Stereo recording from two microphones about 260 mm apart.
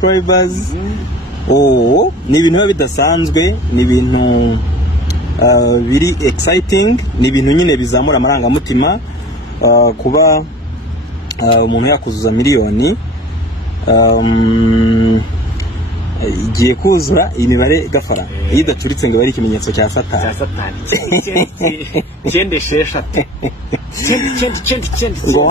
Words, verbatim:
subscribers. Oh, ni ibintu bidasanzwe, ni ibintu uh, biri exciting, ni ibintu nyine bizamura amarangamutima uh, kuba umuntu uh, yakuzuza miliyoni. um, igiye kuzura imibare gafara yidacuritse ngo bari ikimenyetso cya satani cya satani cyende sheshatu cyende cyende cyende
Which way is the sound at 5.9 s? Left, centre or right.
Centre.